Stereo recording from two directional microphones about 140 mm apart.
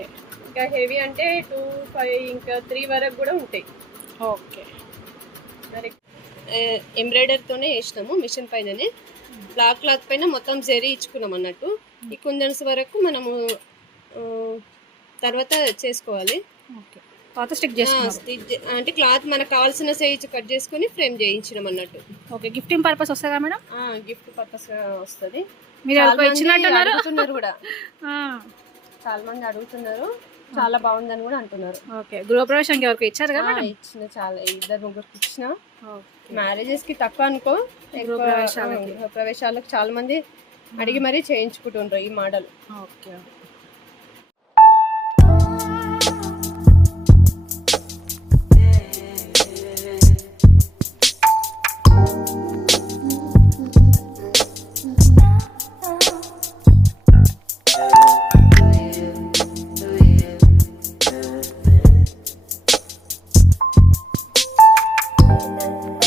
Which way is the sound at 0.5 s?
65° right (ahead or behind).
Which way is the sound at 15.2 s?
90° left.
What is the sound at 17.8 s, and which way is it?
A woman's voice, 90° left.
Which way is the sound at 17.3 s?
10° right (ahead or behind).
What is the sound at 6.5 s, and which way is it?
A woman's voice, 90° left.